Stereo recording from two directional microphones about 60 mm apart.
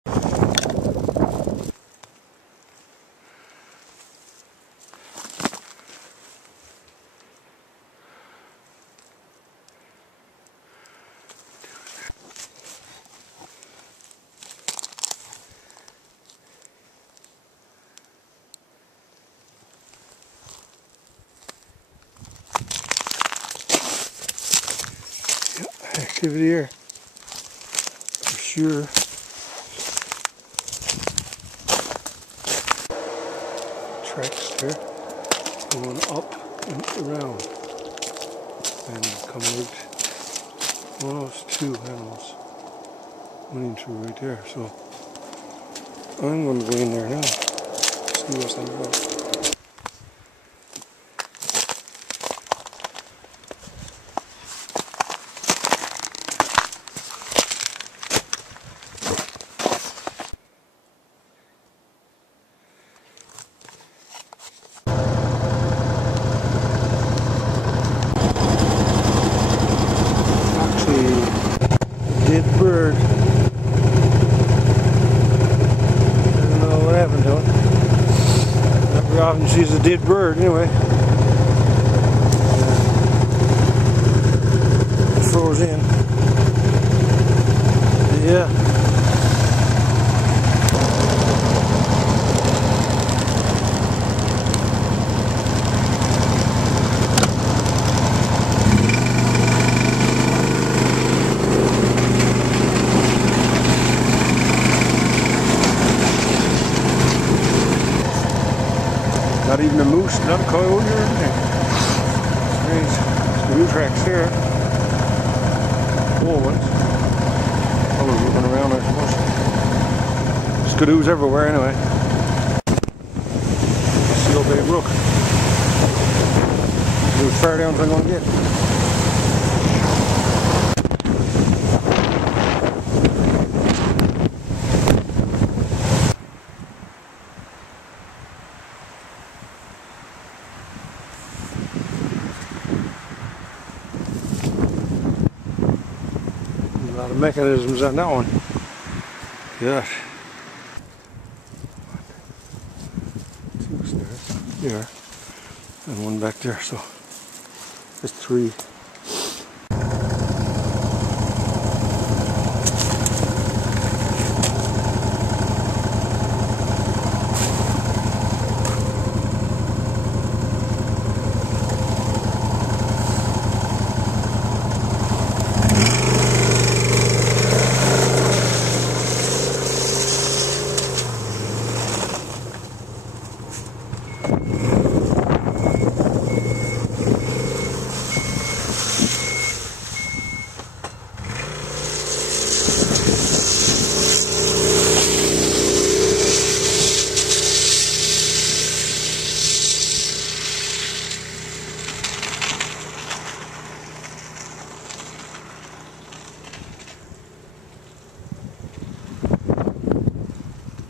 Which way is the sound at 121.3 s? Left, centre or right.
Centre.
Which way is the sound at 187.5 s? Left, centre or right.
Right.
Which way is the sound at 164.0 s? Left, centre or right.
Right.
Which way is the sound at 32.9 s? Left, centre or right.
Left.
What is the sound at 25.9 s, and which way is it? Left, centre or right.
Mechanisms, centre.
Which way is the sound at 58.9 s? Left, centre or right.
Centre.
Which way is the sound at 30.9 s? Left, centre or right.
Centre.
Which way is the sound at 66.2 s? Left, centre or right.
Centre.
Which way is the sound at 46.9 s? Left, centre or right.
Left.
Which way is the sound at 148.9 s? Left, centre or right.
Centre.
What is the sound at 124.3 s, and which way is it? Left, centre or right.
Waves, centre.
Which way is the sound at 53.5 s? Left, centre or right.
Centre.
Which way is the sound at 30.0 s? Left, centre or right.
Centre.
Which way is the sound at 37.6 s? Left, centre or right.
Centre.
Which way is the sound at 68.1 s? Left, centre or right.
Right.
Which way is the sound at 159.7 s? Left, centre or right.
Right.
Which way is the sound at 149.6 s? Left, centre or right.
Centre.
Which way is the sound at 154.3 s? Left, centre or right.
Centre.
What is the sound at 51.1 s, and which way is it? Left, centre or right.
Crumpling, centre.